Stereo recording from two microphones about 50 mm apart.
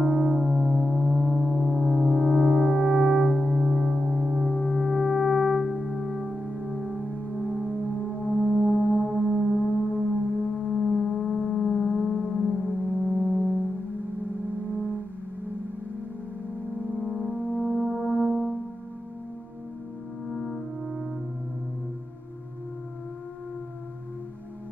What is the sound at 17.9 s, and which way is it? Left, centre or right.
Music, centre.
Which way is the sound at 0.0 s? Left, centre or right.
Centre.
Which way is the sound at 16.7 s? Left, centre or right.
Left.